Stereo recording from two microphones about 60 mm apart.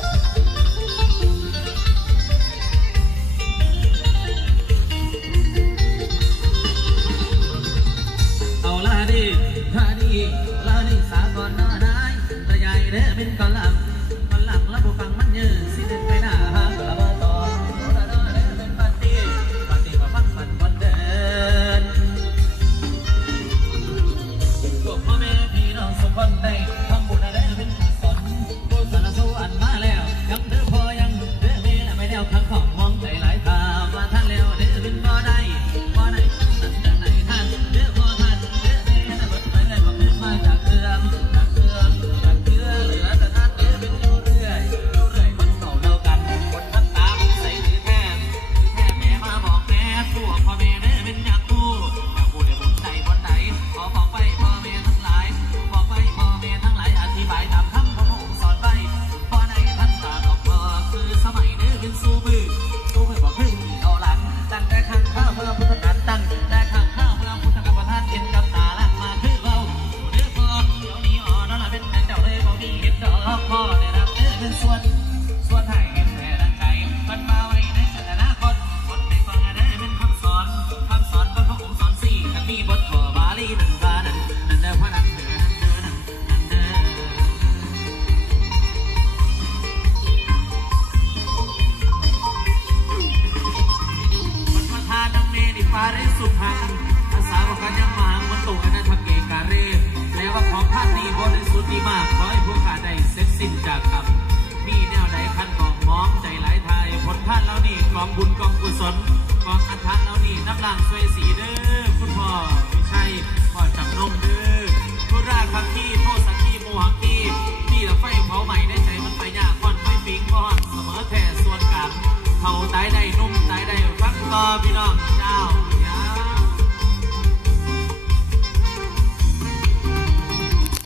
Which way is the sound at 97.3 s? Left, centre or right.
Right.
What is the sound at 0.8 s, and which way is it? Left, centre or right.
Music, centre.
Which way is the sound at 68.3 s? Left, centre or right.
Centre.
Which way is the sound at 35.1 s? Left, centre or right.
Centre.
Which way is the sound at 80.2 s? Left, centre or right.
Right.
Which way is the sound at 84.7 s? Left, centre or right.
Right.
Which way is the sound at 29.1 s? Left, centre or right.
Centre.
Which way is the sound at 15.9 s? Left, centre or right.
Centre.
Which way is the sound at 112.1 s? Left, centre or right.
Right.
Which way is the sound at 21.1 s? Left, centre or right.
Right.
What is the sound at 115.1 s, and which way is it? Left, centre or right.
Music, right.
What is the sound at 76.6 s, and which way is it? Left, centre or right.
Music, right.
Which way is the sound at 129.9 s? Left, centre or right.
Right.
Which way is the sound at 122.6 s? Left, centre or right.
Right.